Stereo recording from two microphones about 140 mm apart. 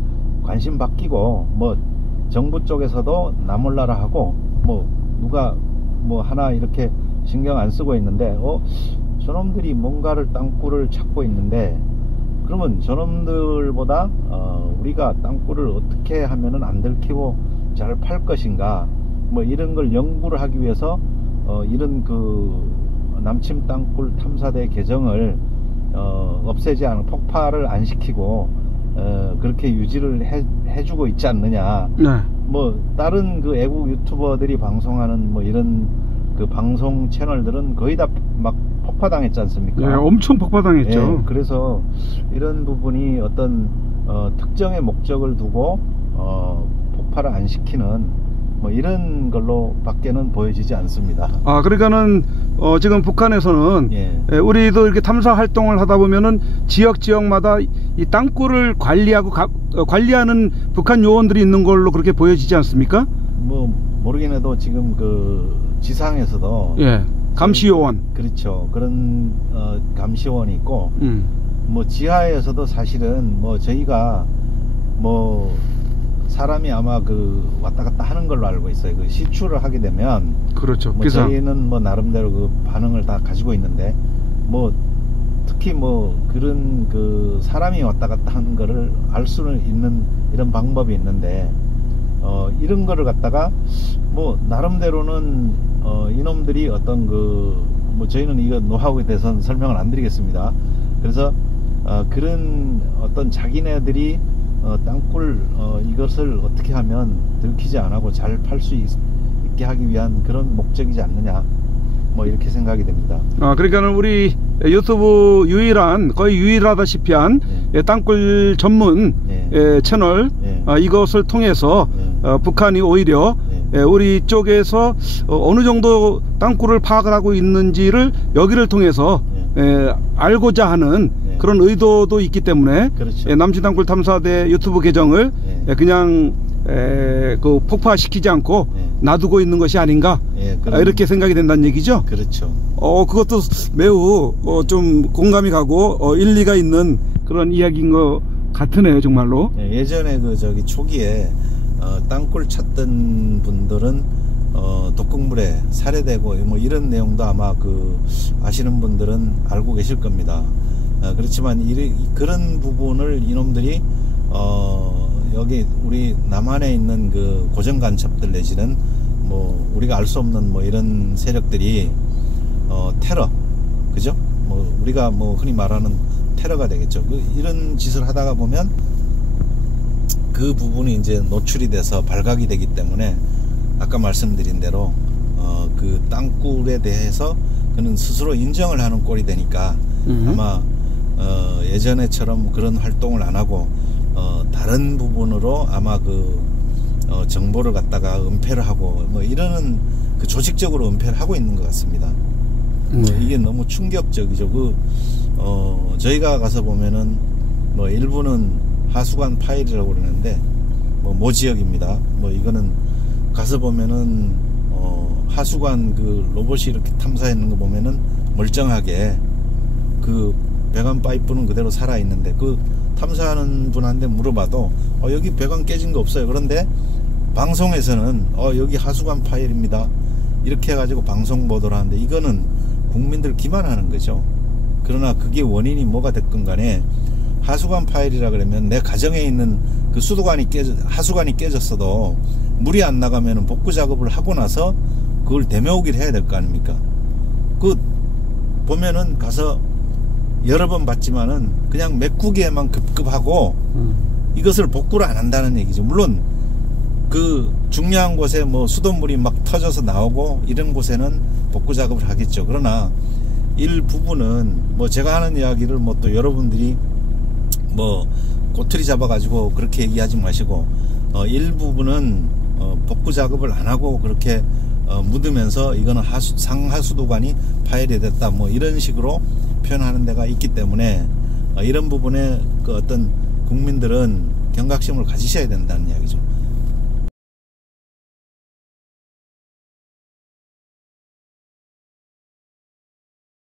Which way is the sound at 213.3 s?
20° right (ahead or behind).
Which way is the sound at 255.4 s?
30° right (ahead or behind).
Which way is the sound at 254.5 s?
20° right (ahead or behind).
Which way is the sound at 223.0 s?
20° right (ahead or behind).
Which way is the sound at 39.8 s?
20° right (ahead or behind).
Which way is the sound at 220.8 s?
25° right (ahead or behind).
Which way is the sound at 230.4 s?
25° right (ahead or behind).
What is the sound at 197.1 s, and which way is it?
Speech, 20° right (ahead or behind).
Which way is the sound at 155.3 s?
15° right (ahead or behind).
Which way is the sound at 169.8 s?
15° right (ahead or behind).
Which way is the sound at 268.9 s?
25° right (ahead or behind).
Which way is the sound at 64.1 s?
5° left (ahead or behind).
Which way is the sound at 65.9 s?
5° right (ahead or behind).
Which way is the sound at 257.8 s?
25° right (ahead or behind).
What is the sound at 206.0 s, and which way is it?
A man's voice, 20° right (ahead or behind).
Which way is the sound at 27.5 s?
Centre (ahead or behind).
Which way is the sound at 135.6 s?
20° right (ahead or behind).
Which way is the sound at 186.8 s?
20° right (ahead or behind).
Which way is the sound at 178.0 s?
15° right (ahead or behind).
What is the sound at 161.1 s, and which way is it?
Speech, 15° right (ahead or behind).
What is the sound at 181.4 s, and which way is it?
Speech, 20° right (ahead or behind).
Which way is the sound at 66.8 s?
20° right (ahead or behind).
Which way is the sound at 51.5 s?
20° right (ahead or behind).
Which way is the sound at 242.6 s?
20° right (ahead or behind).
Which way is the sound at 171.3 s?
15° right (ahead or behind).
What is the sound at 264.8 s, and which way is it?
Speech, 25° right (ahead or behind).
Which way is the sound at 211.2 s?
25° right (ahead or behind).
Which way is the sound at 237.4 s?
25° right (ahead or behind).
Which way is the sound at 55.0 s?
20° right (ahead or behind).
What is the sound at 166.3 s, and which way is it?
Speech, 15° right (ahead or behind).